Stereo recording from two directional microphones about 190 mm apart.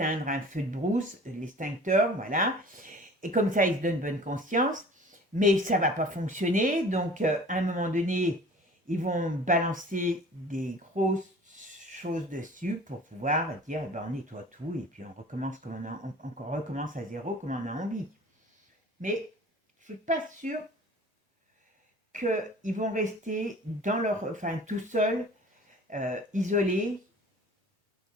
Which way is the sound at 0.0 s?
45° right (ahead or behind).